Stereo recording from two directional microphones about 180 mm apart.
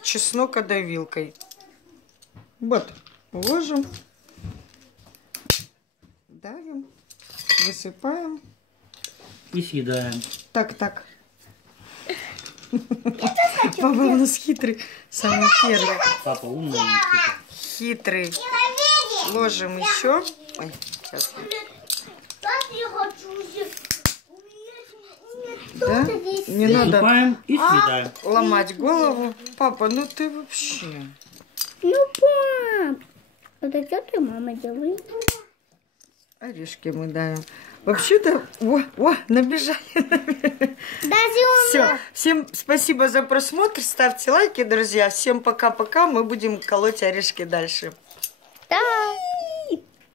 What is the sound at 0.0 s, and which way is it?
Speech, 40° left (ahead or behind).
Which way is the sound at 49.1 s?
30° left (ahead or behind).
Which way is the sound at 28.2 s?
50° left (ahead or behind).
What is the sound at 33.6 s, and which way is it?
Speech, 45° left (ahead or behind).